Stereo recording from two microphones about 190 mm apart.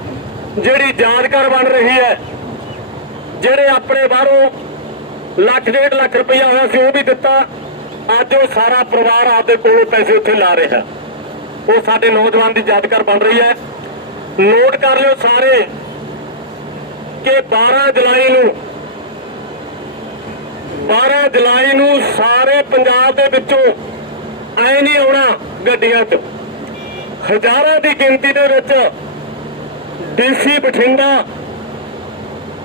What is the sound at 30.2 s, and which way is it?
A man's voice, 60° right (ahead or behind).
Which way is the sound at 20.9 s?
60° right (ahead or behind).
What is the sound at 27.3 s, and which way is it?
A man's voice, 60° right (ahead or behind).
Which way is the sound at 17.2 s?
60° right (ahead or behind).